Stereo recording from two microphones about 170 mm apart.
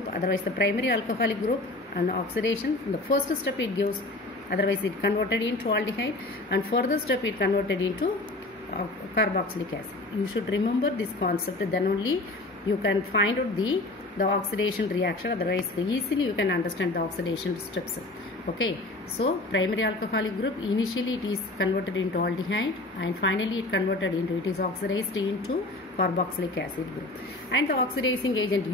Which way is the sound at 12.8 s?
90° left.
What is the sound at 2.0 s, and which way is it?
Speech, 65° left (ahead or behind).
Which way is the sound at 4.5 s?
75° left (ahead or behind).